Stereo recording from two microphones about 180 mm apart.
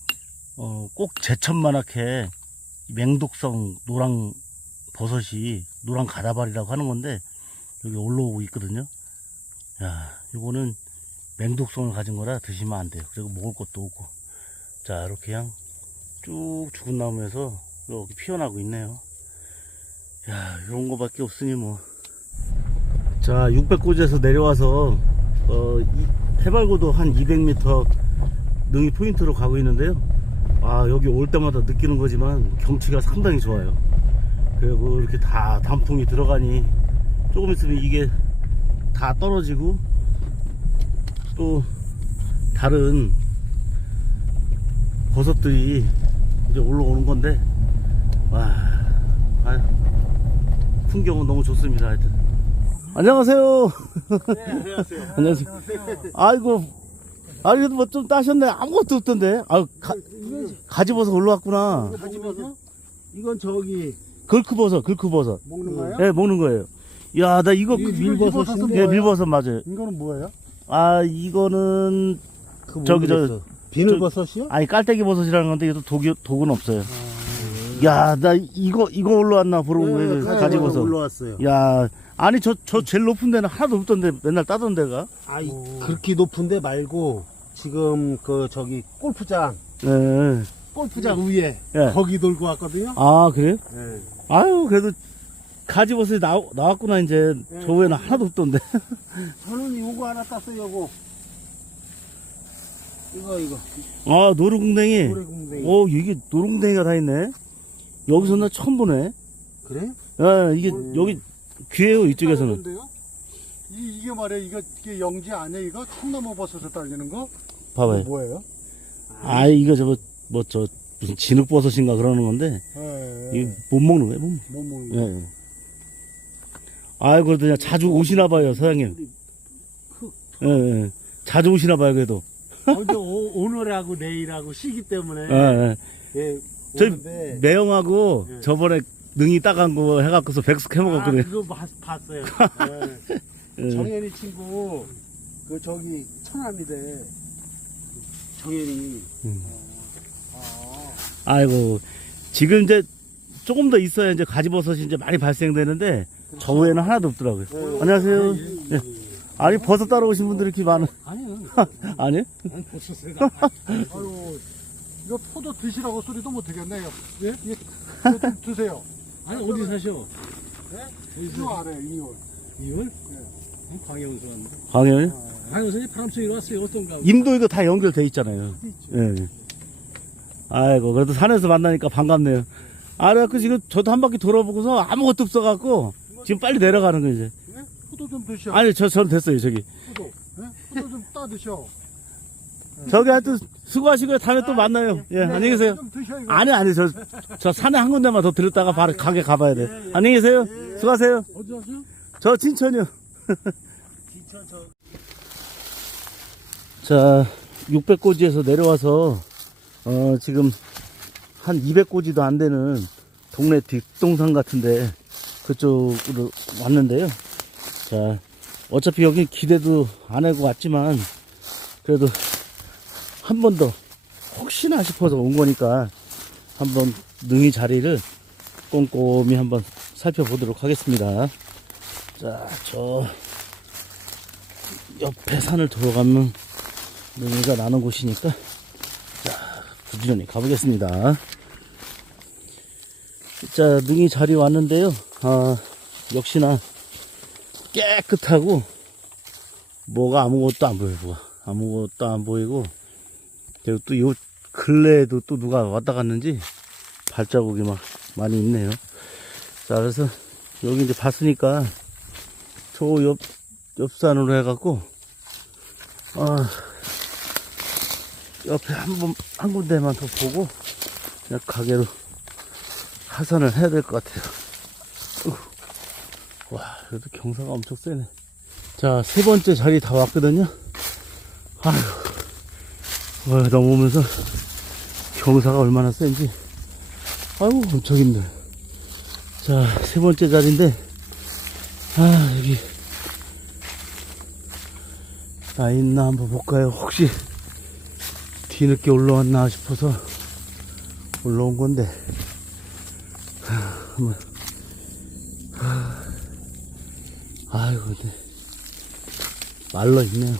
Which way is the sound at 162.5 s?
50° left (ahead or behind).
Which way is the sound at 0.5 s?
Centre (ahead or behind).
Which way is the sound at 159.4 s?
10° right (ahead or behind).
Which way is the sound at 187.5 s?
10° left (ahead or behind).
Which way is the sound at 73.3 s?
20° left (ahead or behind).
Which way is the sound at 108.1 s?
30° right (ahead or behind).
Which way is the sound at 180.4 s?
35° right (ahead or behind).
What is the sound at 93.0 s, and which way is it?
Speech, 30° right (ahead or behind).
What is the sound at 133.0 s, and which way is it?
Speech, 15° left (ahead or behind).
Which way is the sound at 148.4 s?
Centre (ahead or behind).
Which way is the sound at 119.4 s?
35° right (ahead or behind).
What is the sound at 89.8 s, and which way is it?
Speech, 10° right (ahead or behind).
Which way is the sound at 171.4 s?
10° left (ahead or behind).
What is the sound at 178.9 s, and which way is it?
Speech, 15° right (ahead or behind).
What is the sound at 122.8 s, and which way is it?
Speech, 25° right (ahead or behind).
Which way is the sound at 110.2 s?
25° right (ahead or behind).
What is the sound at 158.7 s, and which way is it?
Speech, 30° right (ahead or behind).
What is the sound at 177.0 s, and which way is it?
Speech, centre (ahead or behind).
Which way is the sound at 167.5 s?
20° right (ahead or behind).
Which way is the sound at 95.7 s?
35° right (ahead or behind).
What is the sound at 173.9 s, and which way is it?
Speech, 90° left.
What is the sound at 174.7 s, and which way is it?
Speech, 30° right (ahead or behind).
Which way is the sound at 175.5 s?
90° left.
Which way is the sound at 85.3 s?
25° left (ahead or behind).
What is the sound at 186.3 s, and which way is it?
Speech, 40° right (ahead or behind).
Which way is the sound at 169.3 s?
90° left.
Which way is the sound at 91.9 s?
25° left (ahead or behind).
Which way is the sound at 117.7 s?
25° right (ahead or behind).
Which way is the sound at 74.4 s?
10° right (ahead or behind).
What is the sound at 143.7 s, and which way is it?
Speech, 5° left (ahead or behind).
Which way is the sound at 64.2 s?
25° right (ahead or behind).